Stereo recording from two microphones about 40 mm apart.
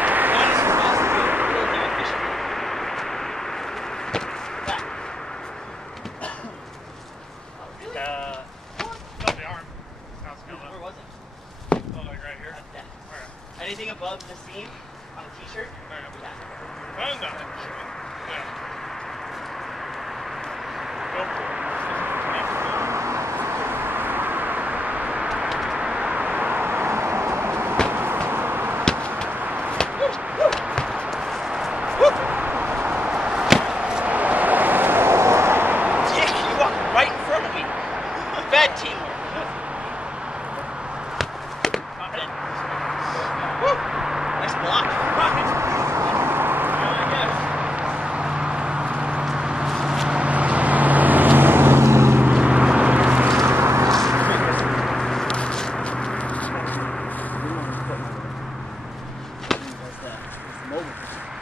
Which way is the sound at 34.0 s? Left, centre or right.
Right.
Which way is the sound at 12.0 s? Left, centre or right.
Centre.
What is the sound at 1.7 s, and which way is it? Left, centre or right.
Vehicle, centre.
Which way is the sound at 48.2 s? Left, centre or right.
Right.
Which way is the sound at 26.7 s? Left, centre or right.
Right.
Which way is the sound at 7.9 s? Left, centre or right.
Left.